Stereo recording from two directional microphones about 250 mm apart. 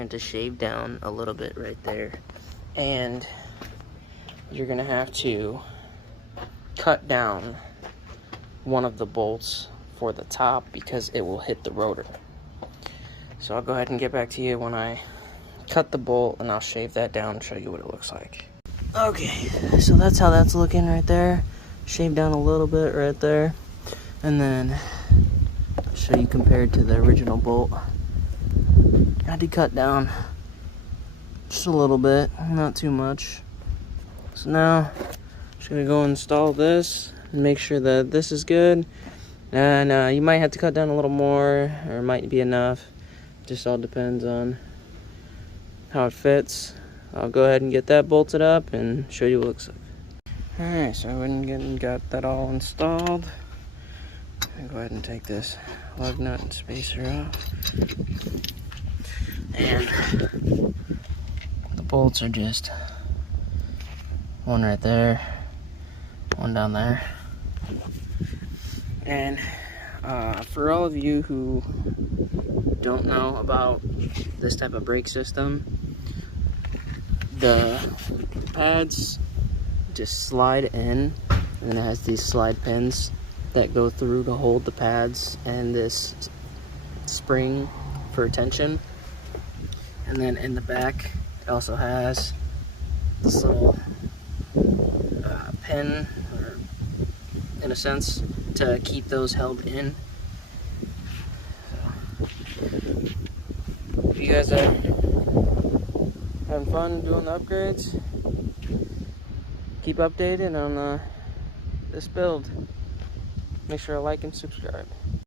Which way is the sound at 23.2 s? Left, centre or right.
Centre.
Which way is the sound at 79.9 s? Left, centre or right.
Centre.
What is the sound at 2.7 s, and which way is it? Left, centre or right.
Speech, centre.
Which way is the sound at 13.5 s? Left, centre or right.
Centre.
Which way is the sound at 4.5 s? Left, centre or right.
Right.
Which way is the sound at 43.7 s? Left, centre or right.
Right.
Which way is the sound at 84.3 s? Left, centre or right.
Right.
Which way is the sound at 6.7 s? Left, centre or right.
Centre.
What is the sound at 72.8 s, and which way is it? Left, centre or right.
Speech, centre.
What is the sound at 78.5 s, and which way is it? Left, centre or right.
Speech, right.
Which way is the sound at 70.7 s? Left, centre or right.
Centre.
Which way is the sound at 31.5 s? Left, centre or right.
Centre.